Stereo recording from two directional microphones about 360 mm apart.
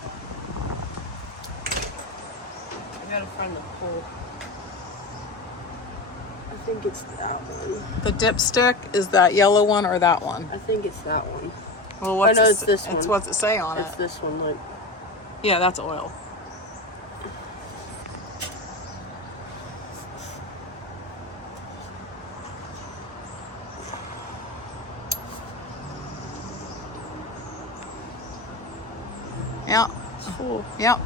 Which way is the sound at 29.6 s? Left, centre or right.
Centre.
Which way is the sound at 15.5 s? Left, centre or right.
Centre.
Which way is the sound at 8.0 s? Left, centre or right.
Centre.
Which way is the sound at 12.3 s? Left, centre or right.
Left.